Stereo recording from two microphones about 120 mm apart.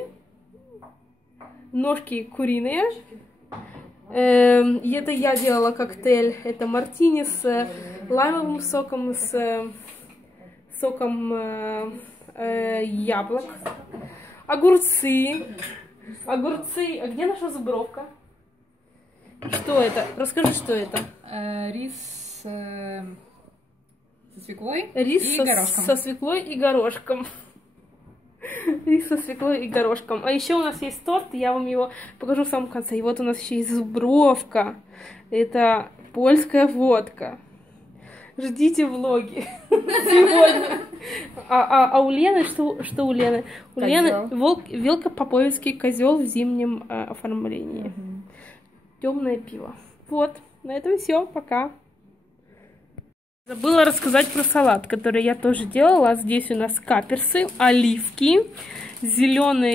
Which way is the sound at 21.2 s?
60° right (ahead or behind).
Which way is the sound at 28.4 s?
15° left (ahead or behind).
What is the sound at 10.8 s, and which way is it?
Speech, 15° left (ahead or behind).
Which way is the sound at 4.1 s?
10° left (ahead or behind).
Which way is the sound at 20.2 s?
20° left (ahead or behind).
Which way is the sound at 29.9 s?
5° left (ahead or behind).